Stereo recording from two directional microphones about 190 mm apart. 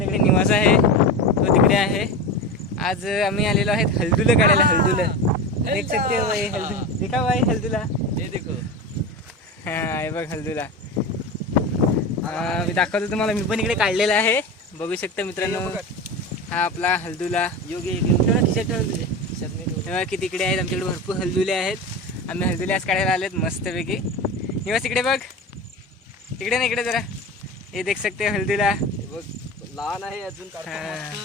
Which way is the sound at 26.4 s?
Centre (ahead or behind).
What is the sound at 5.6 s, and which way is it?
Speech, 55° right (ahead or behind).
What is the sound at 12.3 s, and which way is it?
Speech, 5° left (ahead or behind).